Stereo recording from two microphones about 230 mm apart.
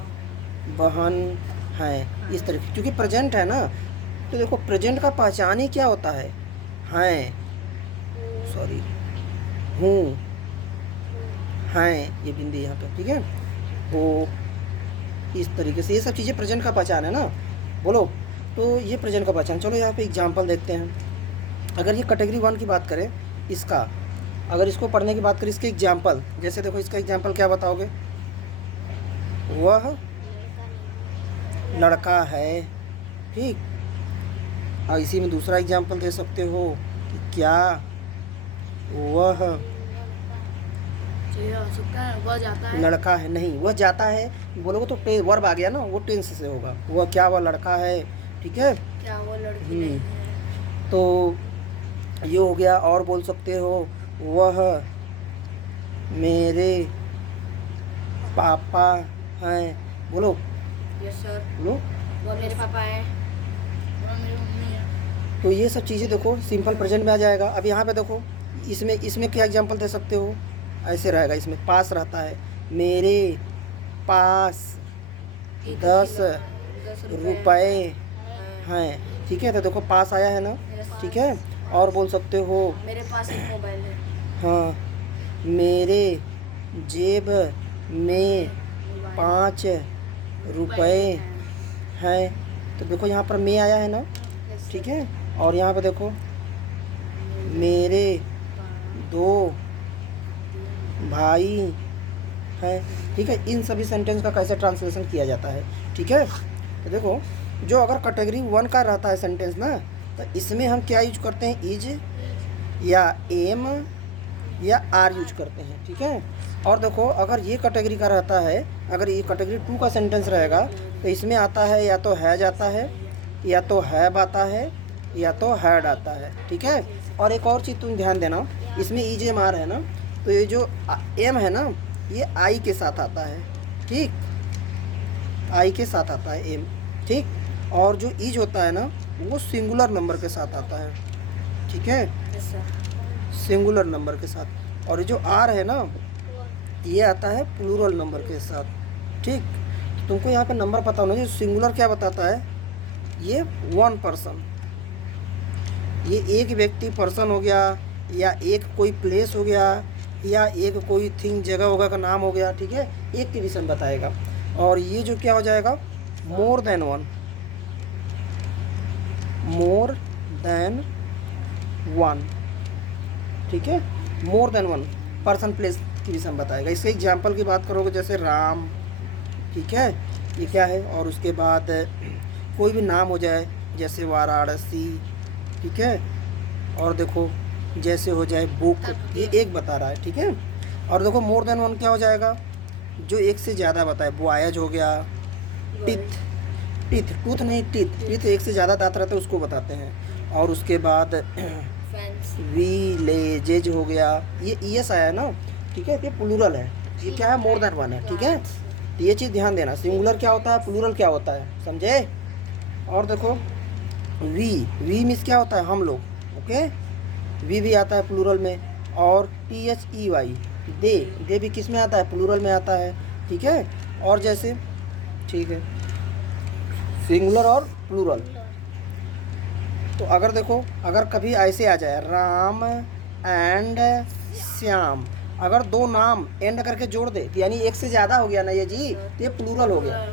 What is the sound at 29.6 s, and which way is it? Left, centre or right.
Speech, right.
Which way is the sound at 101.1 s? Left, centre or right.
Right.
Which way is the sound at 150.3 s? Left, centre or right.
Right.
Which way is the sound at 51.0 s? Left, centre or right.
Right.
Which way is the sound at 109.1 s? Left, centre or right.
Right.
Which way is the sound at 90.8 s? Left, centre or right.
Right.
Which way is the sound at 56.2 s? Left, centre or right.
Right.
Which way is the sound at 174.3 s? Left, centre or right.
Right.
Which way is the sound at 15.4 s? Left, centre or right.
Right.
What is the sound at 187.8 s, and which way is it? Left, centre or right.
Speech, right.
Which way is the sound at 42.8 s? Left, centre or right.
Right.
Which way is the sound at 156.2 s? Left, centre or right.
Right.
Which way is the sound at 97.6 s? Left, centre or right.
Right.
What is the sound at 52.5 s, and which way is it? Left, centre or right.
Speech, right.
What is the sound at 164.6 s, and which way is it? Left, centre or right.
Speech, right.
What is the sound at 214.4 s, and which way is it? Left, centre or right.
A woman's voice, right.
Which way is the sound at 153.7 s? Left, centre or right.
Right.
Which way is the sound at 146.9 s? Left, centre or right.
Right.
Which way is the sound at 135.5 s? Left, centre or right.
Right.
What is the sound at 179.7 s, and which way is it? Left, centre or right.
Speech, right.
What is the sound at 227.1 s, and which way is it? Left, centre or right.
Speech, right.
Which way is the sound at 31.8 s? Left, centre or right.
Right.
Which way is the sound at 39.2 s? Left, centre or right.
Right.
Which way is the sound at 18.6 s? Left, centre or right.
Right.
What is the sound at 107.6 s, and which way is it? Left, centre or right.
Speech, right.